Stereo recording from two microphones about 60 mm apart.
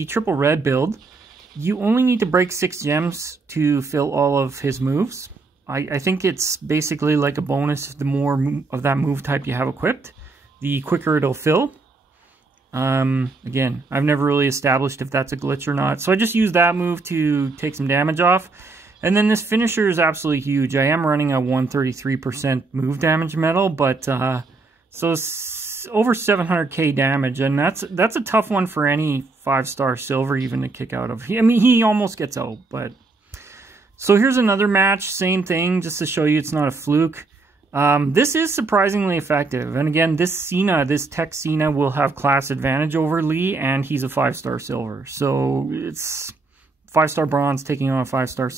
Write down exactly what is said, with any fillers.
the triple red build, you only need to break six gems to fill all of his moves. I, I think it's basically like a bonus the more of that move type you have equipped, the quicker it'll fill. Um, again, I've never really established if that's a glitch or not, so I just use that move to take some damage off. And then this finisher is absolutely huge. I am running a one hundred thirty-three percent move damage medal, but uh, so it's over seven hundred K damage, and that's that's a tough one for any five star silver even to kick out of. I mean, he almost gets out, but... So here's another match, same thing, just to show you it's not a fluke. Um, this is surprisingly effective, and again, this Cena, this Tech Cena will have class advantage over Lee, and he's a five star silver. So it's five star bronze taking on a five star silver.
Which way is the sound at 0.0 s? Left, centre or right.
Right.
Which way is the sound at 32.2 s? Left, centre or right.
Right.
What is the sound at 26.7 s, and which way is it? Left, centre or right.
Speech, right.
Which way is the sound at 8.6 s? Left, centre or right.
Right.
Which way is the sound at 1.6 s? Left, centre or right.
Right.